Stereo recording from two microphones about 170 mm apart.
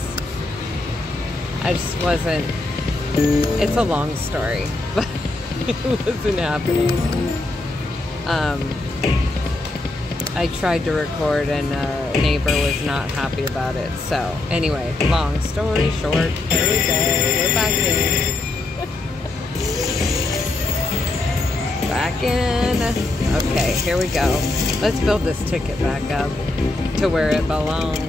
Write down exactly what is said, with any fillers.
I just wasn't, it's a long story, but it wasn't happening. Um, I tried to record and a neighbor was not happy about it. So anyway, long story short, there we go, we're back in. Back in. Okay, here we go. Let's build this ticket back up to where it belongs.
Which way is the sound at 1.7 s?
5° right (ahead or behind).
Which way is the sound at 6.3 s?
5° right (ahead or behind).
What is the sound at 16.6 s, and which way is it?
Speech, 20° left (ahead or behind).